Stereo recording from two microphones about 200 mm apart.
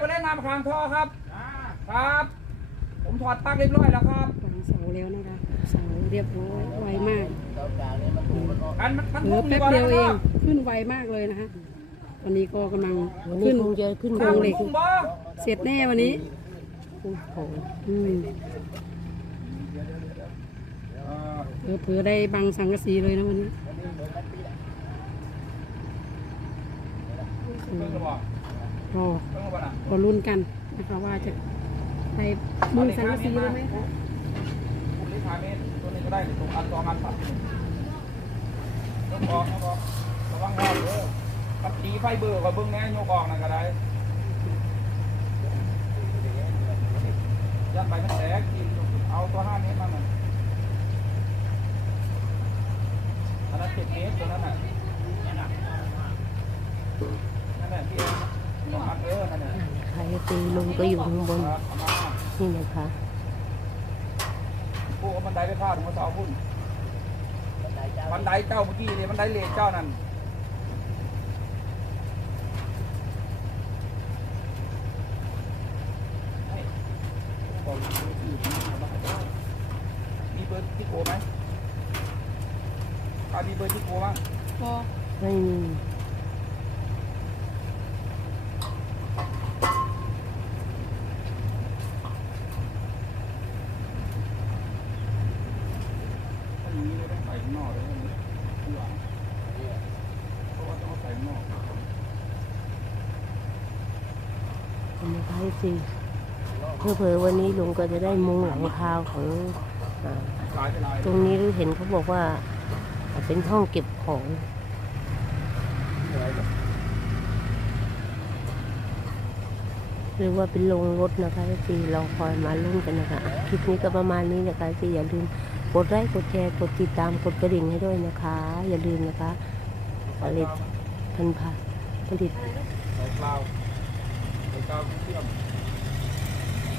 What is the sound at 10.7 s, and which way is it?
Speech, 40° left (ahead or behind).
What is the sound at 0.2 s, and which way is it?
Speech, 10° right (ahead or behind).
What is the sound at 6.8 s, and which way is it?
Speech, 45° left (ahead or behind).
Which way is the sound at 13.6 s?
20° left (ahead or behind).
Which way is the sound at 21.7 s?
45° left (ahead or behind).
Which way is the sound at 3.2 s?
10° right (ahead or behind).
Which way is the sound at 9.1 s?
10° right (ahead or behind).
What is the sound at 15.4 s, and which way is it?
Speech, 40° left (ahead or behind).